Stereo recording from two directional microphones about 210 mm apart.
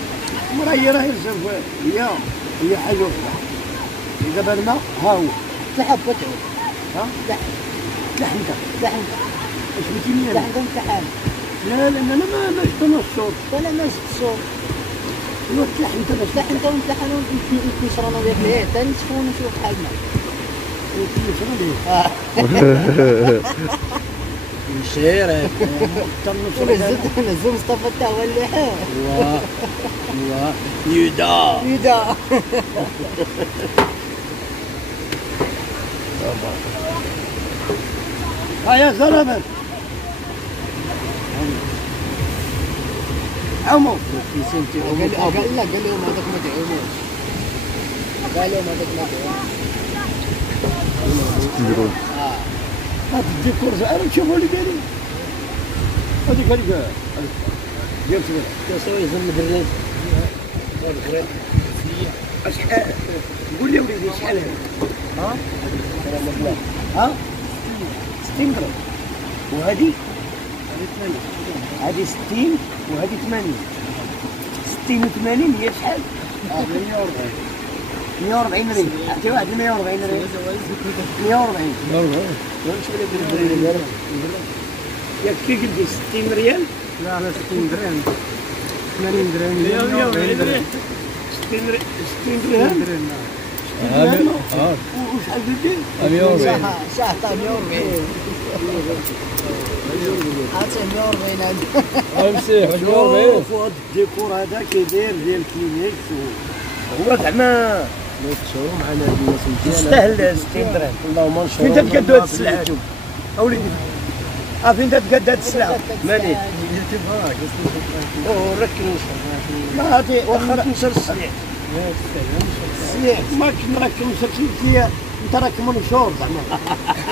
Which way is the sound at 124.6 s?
20° left (ahead or behind).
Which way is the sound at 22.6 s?
5° left (ahead or behind).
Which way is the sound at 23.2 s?
10° right (ahead or behind).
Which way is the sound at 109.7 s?
Centre (ahead or behind).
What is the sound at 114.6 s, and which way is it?
Speech, 15° left (ahead or behind).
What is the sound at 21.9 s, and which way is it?
Speech, 10° right (ahead or behind).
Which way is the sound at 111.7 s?
Centre (ahead or behind).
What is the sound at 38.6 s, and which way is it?
Speech, 25° left (ahead or behind).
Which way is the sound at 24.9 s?
Centre (ahead or behind).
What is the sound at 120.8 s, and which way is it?
Speech, 5° right (ahead or behind).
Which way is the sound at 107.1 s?
10° left (ahead or behind).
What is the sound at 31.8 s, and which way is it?
Speech, 10° right (ahead or behind).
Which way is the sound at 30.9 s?
Centre (ahead or behind).